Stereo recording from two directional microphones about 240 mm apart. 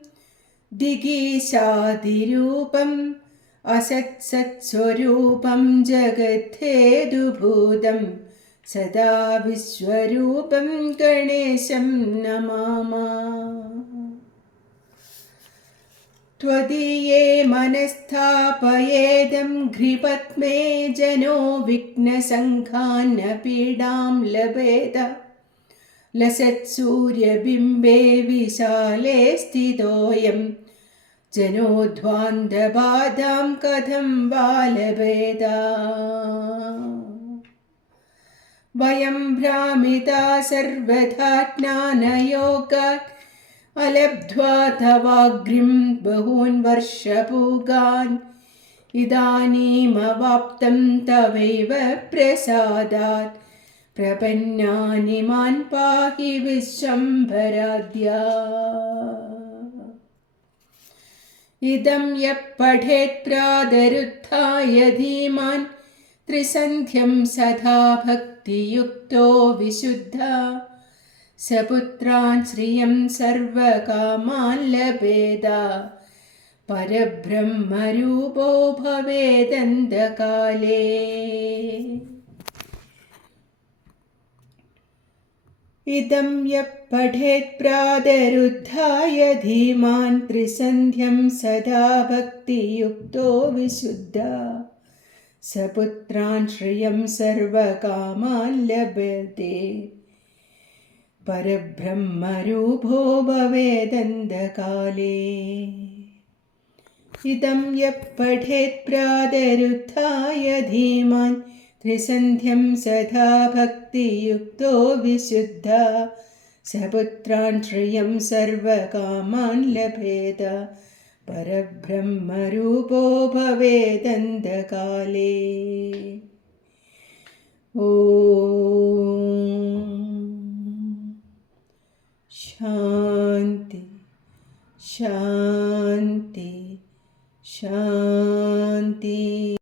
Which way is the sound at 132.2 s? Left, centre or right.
Left.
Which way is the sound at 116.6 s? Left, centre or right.
Left.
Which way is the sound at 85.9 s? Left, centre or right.
Left.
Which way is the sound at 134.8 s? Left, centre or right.
Left.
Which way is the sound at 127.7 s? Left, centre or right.
Left.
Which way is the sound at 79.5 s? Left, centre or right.
Left.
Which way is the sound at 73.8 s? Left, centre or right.
Left.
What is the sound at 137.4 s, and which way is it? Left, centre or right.
Mantra, left.